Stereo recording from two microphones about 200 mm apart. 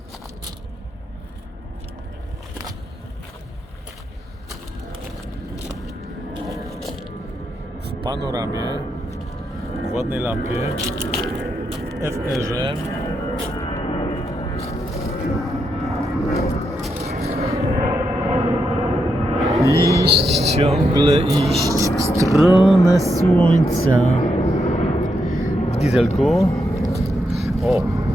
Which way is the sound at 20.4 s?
35° right (ahead or behind).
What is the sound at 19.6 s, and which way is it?
Music, 20° right (ahead or behind).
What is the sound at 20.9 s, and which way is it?
Speech, 25° right (ahead or behind).